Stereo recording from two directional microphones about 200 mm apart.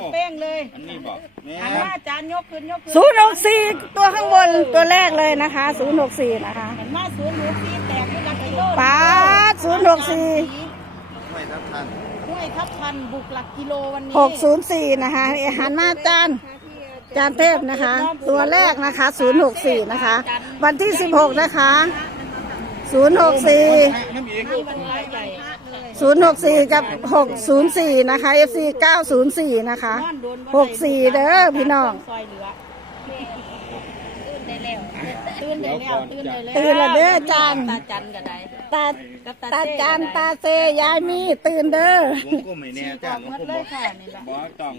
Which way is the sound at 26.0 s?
20° right (ahead or behind).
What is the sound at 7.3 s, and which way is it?
Speech, 55° left (ahead or behind).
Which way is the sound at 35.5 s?
30° right (ahead or behind).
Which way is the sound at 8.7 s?
10° right (ahead or behind).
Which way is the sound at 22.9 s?
15° right (ahead or behind).